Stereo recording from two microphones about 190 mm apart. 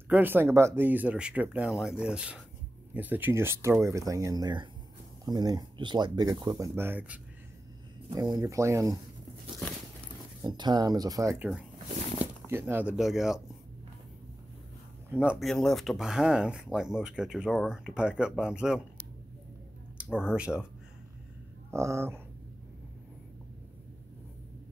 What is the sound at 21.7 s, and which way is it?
Speech, 15° right (ahead or behind).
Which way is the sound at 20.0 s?
5° right (ahead or behind).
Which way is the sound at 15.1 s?
5° right (ahead or behind).